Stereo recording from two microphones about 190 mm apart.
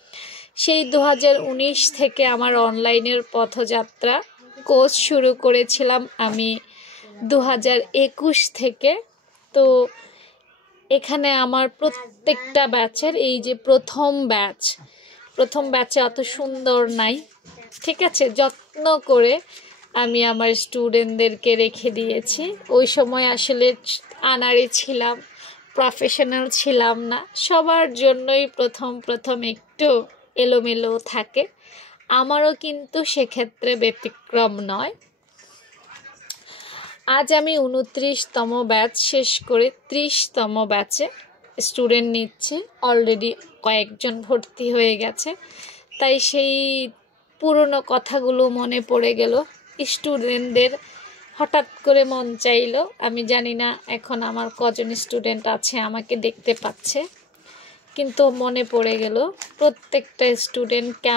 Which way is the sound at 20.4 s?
30° left (ahead or behind).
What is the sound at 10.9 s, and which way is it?
A woman's voice, 30° left (ahead or behind).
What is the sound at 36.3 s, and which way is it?
Speech, 30° left (ahead or behind).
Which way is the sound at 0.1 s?
30° left (ahead or behind).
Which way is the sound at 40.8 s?
30° left (ahead or behind).